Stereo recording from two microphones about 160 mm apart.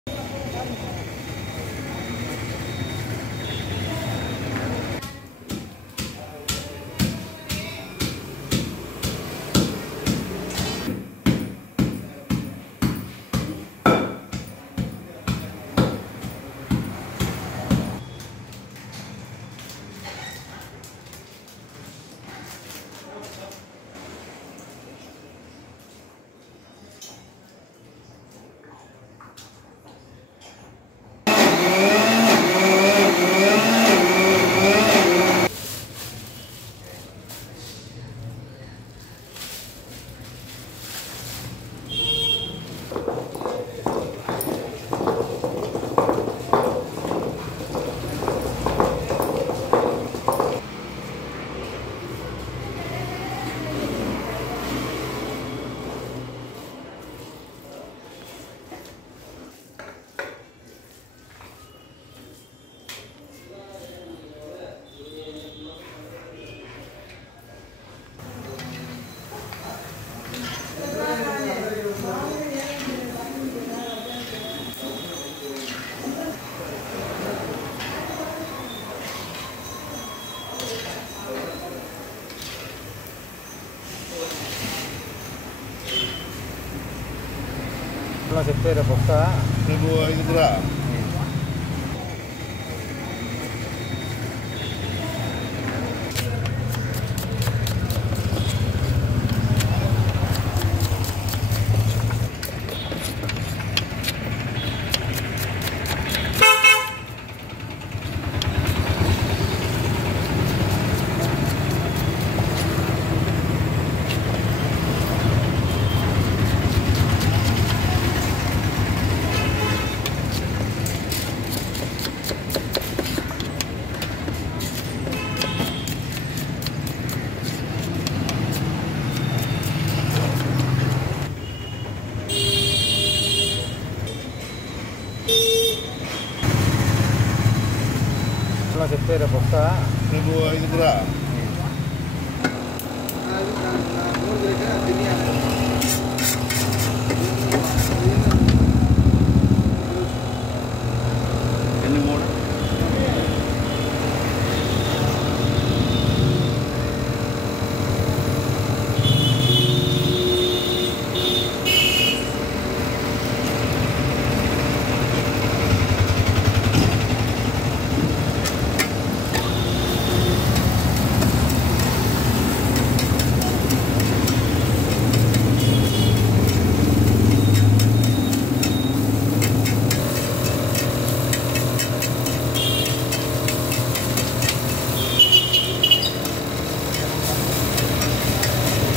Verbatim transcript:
చెప్తారా బొక్క నువ్వు ఐదుగురా చెప్తారా బొక్క నువ్వు ఐదుగురా ఎన్ని మూడు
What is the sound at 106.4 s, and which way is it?
Car, 90° left.